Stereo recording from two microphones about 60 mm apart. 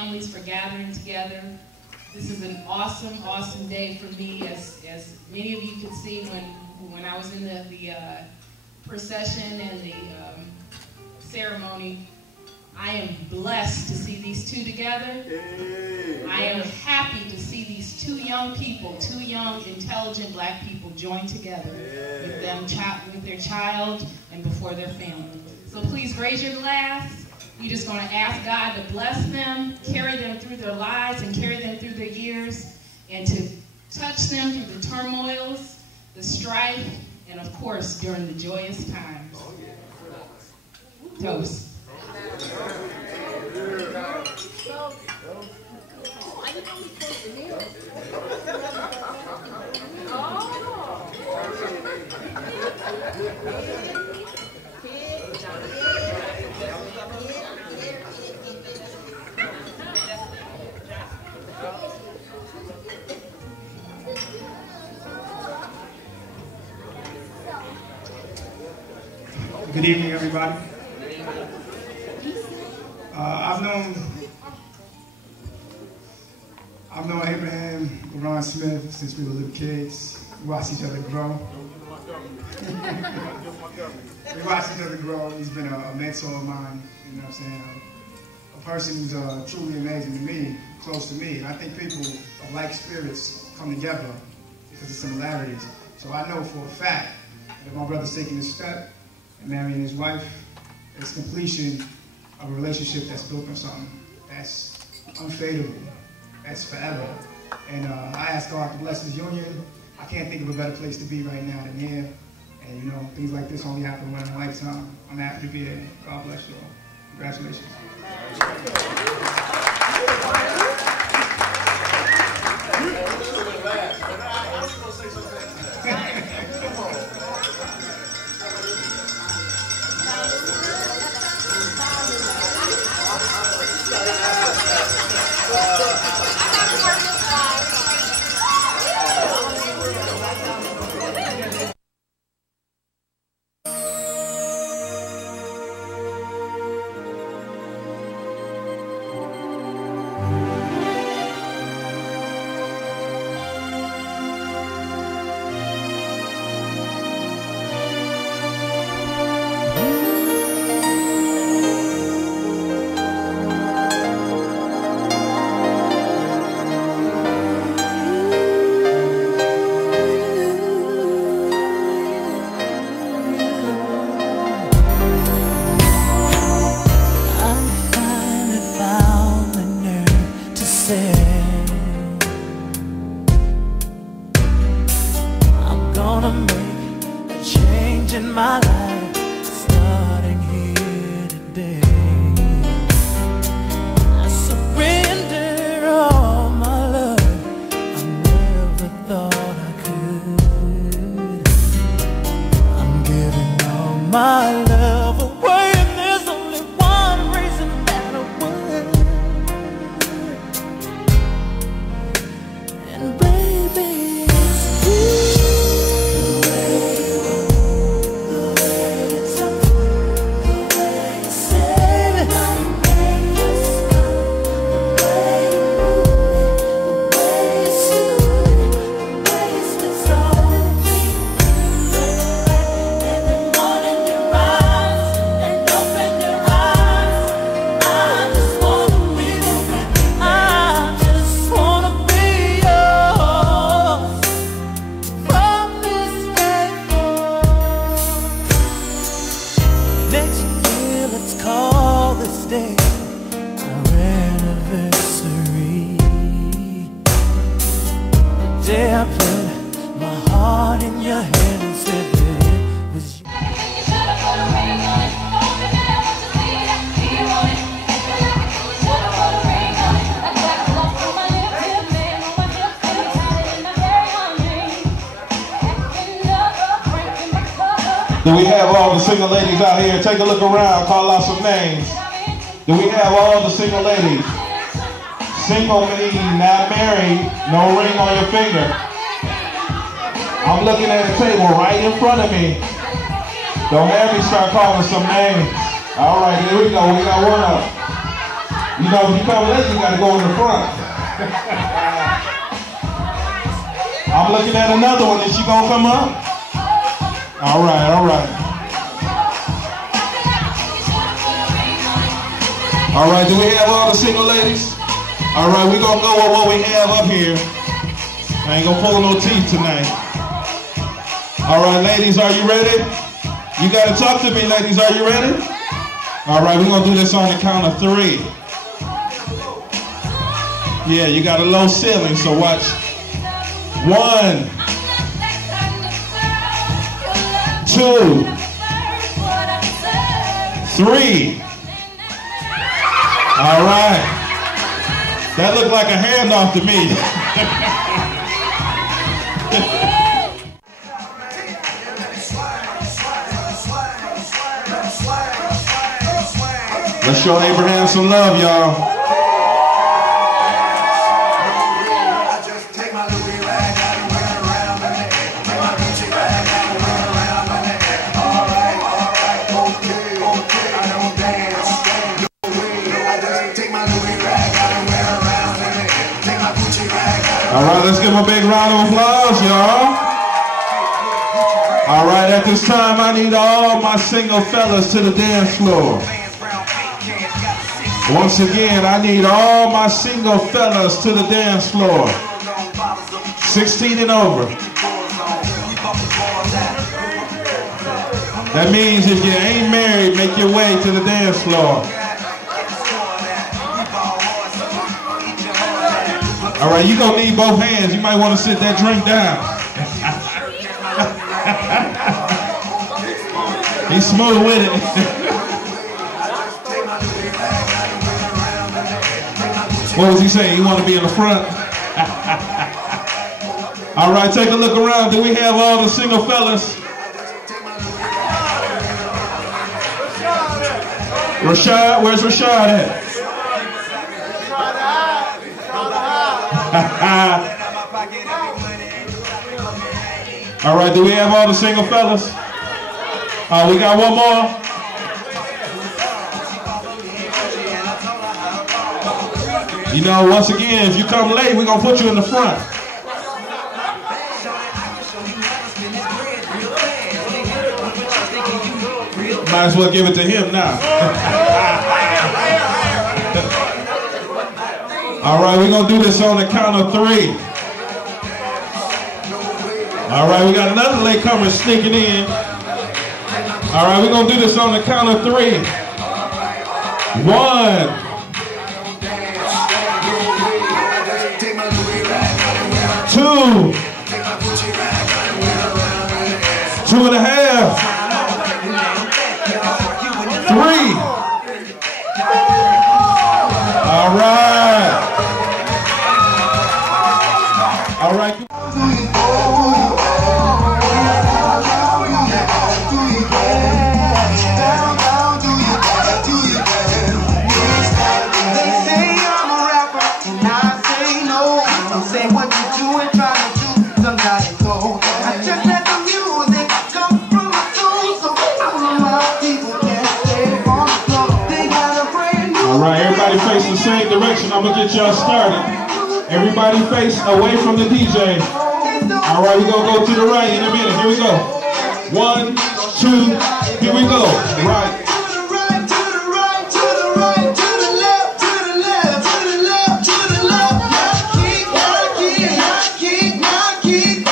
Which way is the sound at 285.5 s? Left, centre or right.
Right.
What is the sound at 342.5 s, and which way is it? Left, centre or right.
Snicker, centre.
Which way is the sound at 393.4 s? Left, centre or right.
Right.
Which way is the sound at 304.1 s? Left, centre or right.
Right.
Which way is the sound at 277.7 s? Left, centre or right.
Right.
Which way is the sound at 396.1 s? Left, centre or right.
Right.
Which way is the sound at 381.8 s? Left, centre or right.
Right.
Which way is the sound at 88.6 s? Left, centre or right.
Right.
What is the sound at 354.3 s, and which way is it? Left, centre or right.
Music, right.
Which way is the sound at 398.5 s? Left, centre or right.
Right.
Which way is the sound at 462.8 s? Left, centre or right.
Right.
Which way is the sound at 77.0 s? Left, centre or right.
Right.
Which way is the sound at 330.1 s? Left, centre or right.
Right.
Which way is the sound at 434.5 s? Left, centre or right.
Centre.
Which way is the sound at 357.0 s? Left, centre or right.
Right.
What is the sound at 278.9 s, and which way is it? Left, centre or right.
A man's voice, right.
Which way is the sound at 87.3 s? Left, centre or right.
Right.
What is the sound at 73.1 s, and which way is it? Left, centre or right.
A man's voice, right.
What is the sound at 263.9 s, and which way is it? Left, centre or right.
Music, right.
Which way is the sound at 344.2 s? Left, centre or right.
Right.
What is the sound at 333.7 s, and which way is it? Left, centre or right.
Music, right.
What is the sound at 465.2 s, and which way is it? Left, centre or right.
A man's voice, right.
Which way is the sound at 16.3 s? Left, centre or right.
Right.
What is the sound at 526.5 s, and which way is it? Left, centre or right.
A man's voice, right.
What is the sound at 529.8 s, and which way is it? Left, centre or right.
A man's voice, centre.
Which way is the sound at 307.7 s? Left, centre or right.
Right.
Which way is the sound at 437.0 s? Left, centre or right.
Right.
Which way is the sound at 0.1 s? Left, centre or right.
Right.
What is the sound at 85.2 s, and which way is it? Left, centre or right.
A man's voice, right.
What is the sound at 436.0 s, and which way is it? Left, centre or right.
Music, centre.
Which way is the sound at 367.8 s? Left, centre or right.
Right.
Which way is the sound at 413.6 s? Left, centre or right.
Right.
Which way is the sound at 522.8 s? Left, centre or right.
Centre.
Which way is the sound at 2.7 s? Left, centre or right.
Right.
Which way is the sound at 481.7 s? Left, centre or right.
Right.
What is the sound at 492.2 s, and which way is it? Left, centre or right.
Music, right.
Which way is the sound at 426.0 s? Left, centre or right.
Right.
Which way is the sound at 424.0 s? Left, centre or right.
Right.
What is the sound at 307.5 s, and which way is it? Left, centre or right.
A man's voice, right.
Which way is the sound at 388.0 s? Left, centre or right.
Right.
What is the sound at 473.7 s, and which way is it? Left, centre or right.
A man's voice, right.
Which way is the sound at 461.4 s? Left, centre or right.
Right.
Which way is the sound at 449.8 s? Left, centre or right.
Right.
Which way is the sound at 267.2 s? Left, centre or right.
Right.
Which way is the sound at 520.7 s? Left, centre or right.
Right.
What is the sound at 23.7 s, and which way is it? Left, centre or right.
Speech, right.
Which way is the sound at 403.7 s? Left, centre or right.
Right.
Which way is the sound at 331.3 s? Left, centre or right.
Right.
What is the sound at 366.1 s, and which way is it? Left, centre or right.
Music, right.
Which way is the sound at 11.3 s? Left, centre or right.
Right.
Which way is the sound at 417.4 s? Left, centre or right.
Right.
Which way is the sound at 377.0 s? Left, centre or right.
Right.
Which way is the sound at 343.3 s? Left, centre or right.
Right.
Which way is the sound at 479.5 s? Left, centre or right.
Right.